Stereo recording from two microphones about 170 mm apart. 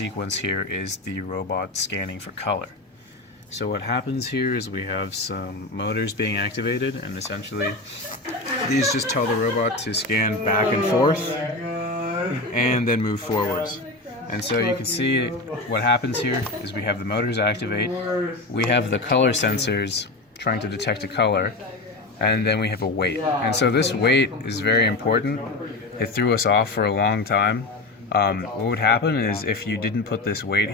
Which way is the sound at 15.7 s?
80° left.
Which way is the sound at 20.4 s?
75° left (ahead or behind).